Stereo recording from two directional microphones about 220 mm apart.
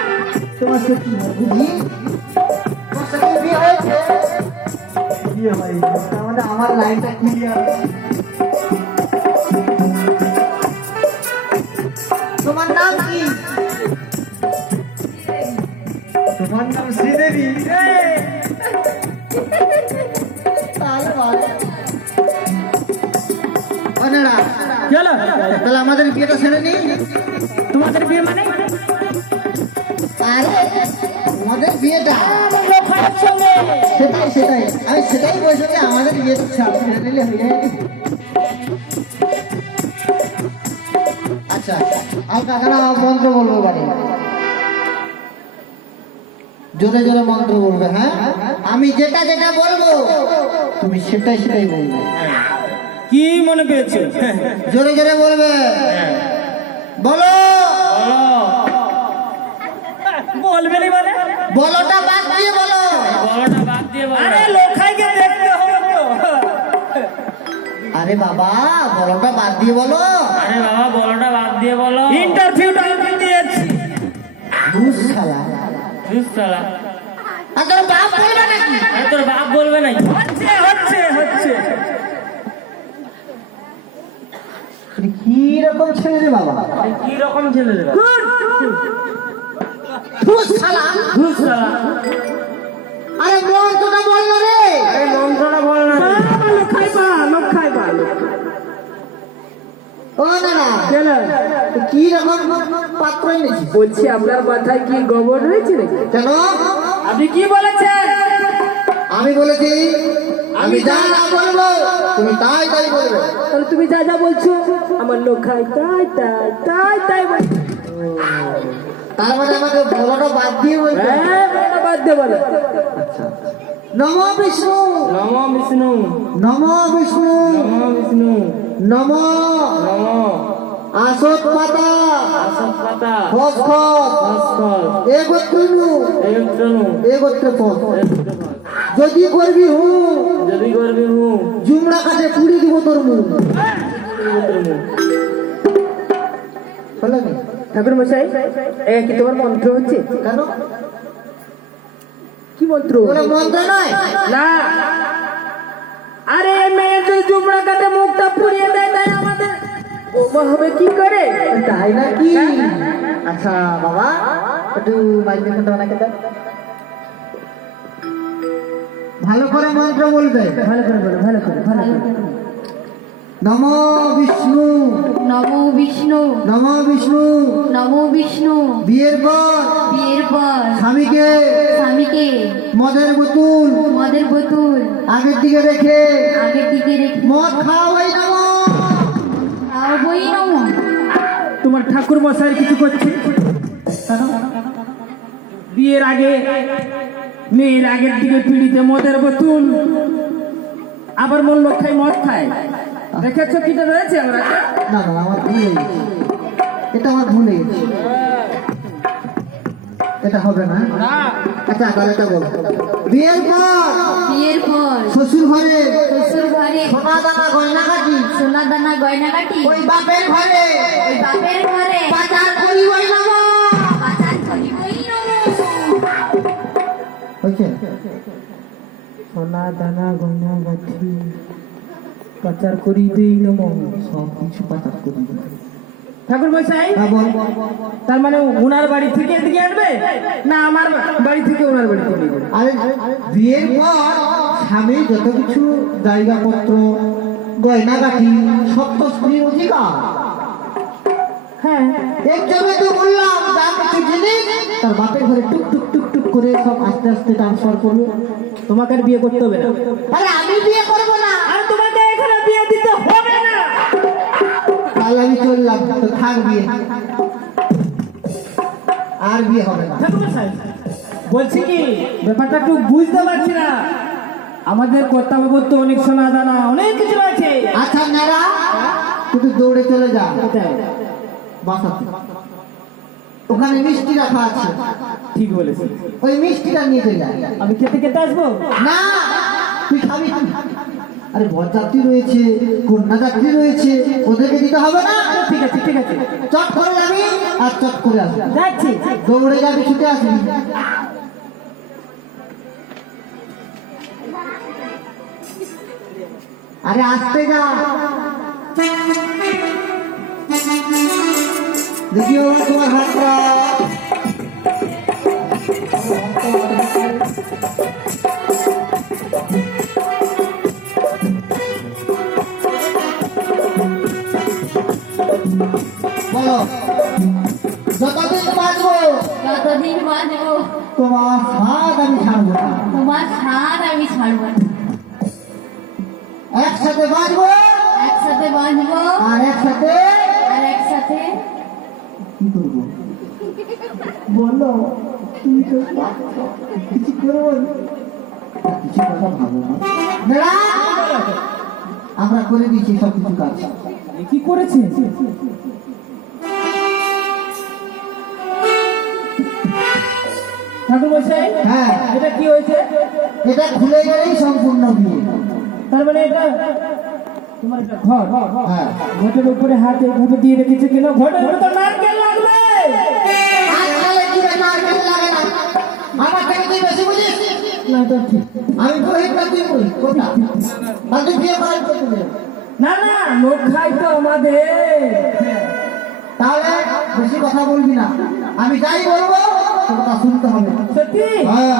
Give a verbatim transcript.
তোমার কি বুঝি বিয়ে হয়েছে বিয়ে হয়েছে তাহলে আমার লাইনটা ক্লিয়ার তোমার নাম কি তোমার নাম শ্রীদেবী তাহলে আমাদের বিয়েটা সেরে নি তোমাদের বিয়ে মানে আরে আমাদের বিয়েটা সেটাই সেটাই আমি সেটাই বলছি যে আমাদের বিয়েটা সেরে নিলে হয়ে যায় আচ্ছা আর কাকারা মন্ত্র বলবো বাড়ি জোরে জোরে মন্ত্র বলবে হ্যাঁ আমি যেটা যেটা বলবো তুমি সেটাই সেটাই বলবে কি মনে পেয়েছে জোরে জোরে বলবে বলো বলবে নি মানে বলোটা বাদ দিয়ে বলো বলোটা বাদ দিয়ে বলো আরে লোকাইকে দেখতে হবে তো আরে বাবা বলোটা বাদ দিয়ে বলো আরে বাবা বলোটা বাদ দিয়ে বলো ইন্টারভিউটা আমি দিয়েছি দুস শালা দুস শালা আর তোর বাপ বলবে নাকি আর তোর বাপ বলবে নাকি হচ্ছে হচ্ছে হচ্ছে কি রকম ছেলে রে বাবা কি রকম ছেলে রে দুস শালা দুস শালা আরে মন্ত্রটা বল না রে আরে মন্ত্রটা বল না রে লোক খাইবা লোক খাইবা ও না না কেন কি রকম পাত্র এনেছি বলছি আপনার মাথায় কি গোবর রয়েছে নাকি কেন আপনি কি বলেছেন আমি বলেছি আমি যা যা বলবো তুমি তাই তাই বলবে তাহলে তুমি যা যা বলছো আমার লোক খাই তাই তাই তাই তাই বল তার মানে আমাকে বলাটা বাদ দিয়ে বলবে হ্যাঁ বলাটা বাদ দিয়ে বলো আচ্ছা নমো বিষ্ণু নমো বিষ্ণু নমো বিষ্ণু নমো বিষ্ণু নমো নমো আসত পাতা আসত পাতা ফসফস ফসফস এগোত্রনু এগোত্রনু এগোত্রফস যদি করবি হু যদি করবি হু জুমড়া কাটে পুড়ি দিব তোর মুখ বলো না ঠাকুর মশাই এই কি তোমার মন্ত্র হচ্ছে কেন কি মন্ত্র ওটা মন্ত্র নয় না আরে মেয়ে তো জুমড়া কাটে মুখটা পুড়িয়ে দেয় তাই আমাদের ওমা হবে কি করে তাই না কি আচ্ছা বাবা একটু মাইক্রোফোনটা বানাকে দাও ভালো করে মন্ত্র বলবে ভালো করে বলো ভালো করে ভালো করে নমো বিষ্ণু নমো বিষ্ণু নমো বিষ্ণু নমো বিষ্ণু বিয়ের পর বিয়ের পর স্বামীকে স্বামীকে মদের বোতল মদের বোতল আগের দিকে রেখে আগের দিকে রেখে মদ খাওয়াই নমো খাওয়াই নমো তোমার ঠাকুর মশাই কিছু করছে বিয়ের আগে মেয়ের আগের দিকে পিড়িতে মদের বোতল আবার মন লোক খাই মদ খায় দেখেছো কিটা রয়েছে আমরা না না আমার ভুল হয়ে গেছে এটা আমার ভুল হয়ে গেছে এটা হবে না না আচ্ছা তাহলে এটা বল বিয়ের পর বিয়ের পর শ্বশুর ঘরে শ্বশুর ঘরে সোনা দানা গয়না কাটি সোনা দানা গয়না কাটি ওই বাপের ঘরে ওই বাপের ঘরে বাজার করি ওই নব বাজার করি ওই নব ওকে সোনা দানা গয়না কাটি বাজার করি দেই নব সব কিছু বাজার করি ঠাকুর মশাই তার মানে ওনার বাড়ি থেকে এদিকে আনবে না আমার বাড়ি থেকে ওনার বাড়ি থেকে আরে বিয়ের পর স্বামী যত কিছু জায়গাপত্র গয়নাগাটি সব তো স্ত্রীর অধিকার। হ্যাঁ একজনে তো বললাম যা কিছু জিনিস তার বাপের ঘরে টুক টুক টুক টুক করে সব আস্তে আস্তে ট্রান্সফার করবে। তোমাকে আর বিয়ে করতে হবে না। আরে আমি বিয়ে করবো না আর তোমাকে এখানে বিয়ে দিতে হবে না। তাহলে আমি চললাম তো থাক বিয়ে আর বিয়ে হবে না। বলছি কি ব্যাপারটা একটু বুঝতে পারছি না। আমাদের কর্তব্য তো অনেক সোনা দানা অনেক কিছু আছে। আচ্ছা মেয়েরা তুই দৌড়ে চলে যা বাসাতে, ওখানে মিষ্টি রাখা আছে। ঠিক বলেছিস, ওই মিষ্টিটা নিয়ে যা। আমি খেতে খেতে আসবো না, তুই খাবি। আরে বরযাত্রী রয়েছে, কন্যাযাত্রী রয়েছে, ওদেরকে দিতে হবে না। ঠিক আছে ঠিক আছে, চট করে যাবি আর চট করে আসবি। যাচ্ছি, দৌড়ে যাবি, ছুটে আসবি। আরে আসতে যা, দেখিও তোমার হাতটা। বলো, যতদিন বাঁচবো ততদিন বাঁচবো, তোমার স্বাদ আমি ছাড়বো না, তোমার স্বাদ আমি ছাড়বো না। একসাথে বাঁচবো, একসাথে বাঁচবো, আর একসাথে আর একসাথে কি করবো বলো? তুমি তো কিছু করবো, কিছু কথা ভাবো না। আমরা করে দিচ্ছি সব কিছু কাজ। কি করেছি? ঠাকুর মশাই, হ্যাঁ এটা কি হয়েছে? এটা খুলে গেলেই সম্পূর্ণ বিয়ে। তার মানে এটা তোমার একটা ঘর, হ্যাঁ ঘটের উপরে হাতে ঘুটে দিয়ে রেখেছে কেন? ঘটের উপরে তো নারকেল লাগবে। আজকাল কি নারকেল লাগে না? আমার থেকে তুই বেশি বুঝিস না তো। ঠিক, আমি কই না তুই কই কোথা বাকি বিয়ে করাই তো তুমি। না না, লোক খাই তো আমাদের। তাহলে বেশি কথা বলবি না, আমি যাই বলবো কথা শুনতে হবে। সত্যি? হ্যাঁ।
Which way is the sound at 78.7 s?
35° left (ahead or behind).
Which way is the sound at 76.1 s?
35° left (ahead or behind).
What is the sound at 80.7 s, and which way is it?
Chatter, 35° left (ahead or behind).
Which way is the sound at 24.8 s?
65° left (ahead or behind).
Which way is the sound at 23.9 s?
45° left (ahead or behind).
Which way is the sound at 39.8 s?
35° left (ahead or behind).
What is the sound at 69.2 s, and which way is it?
A man's voice, 35° left (ahead or behind).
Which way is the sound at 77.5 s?
30° left (ahead or behind).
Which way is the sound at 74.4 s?
35° left (ahead or behind).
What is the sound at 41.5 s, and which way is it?
Speech, 40° left (ahead or behind).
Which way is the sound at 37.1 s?
35° left (ahead or behind).